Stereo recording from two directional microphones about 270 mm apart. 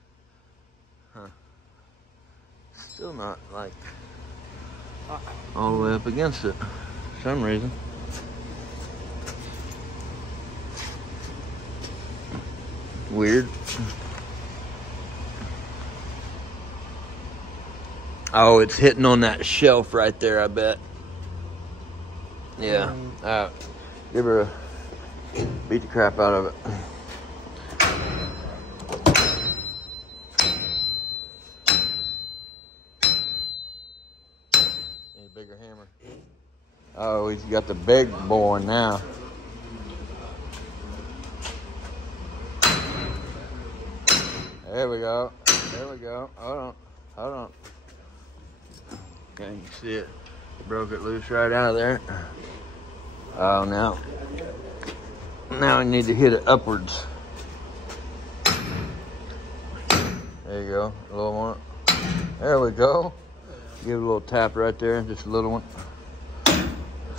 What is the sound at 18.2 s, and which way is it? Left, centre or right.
Speech, centre.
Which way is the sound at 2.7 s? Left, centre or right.
Centre.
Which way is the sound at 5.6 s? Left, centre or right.
Centre.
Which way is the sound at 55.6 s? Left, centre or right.
Centre.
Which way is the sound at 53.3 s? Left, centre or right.
Centre.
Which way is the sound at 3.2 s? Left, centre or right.
Centre.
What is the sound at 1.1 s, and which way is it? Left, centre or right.
Speech, centre.